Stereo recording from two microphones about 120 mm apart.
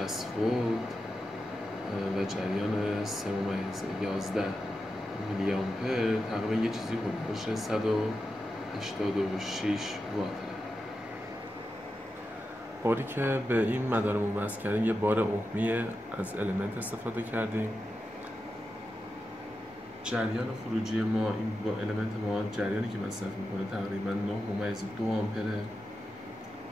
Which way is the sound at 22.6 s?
5° right (ahead or behind).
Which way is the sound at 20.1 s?
5° right (ahead or behind).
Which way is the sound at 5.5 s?
5° right (ahead or behind).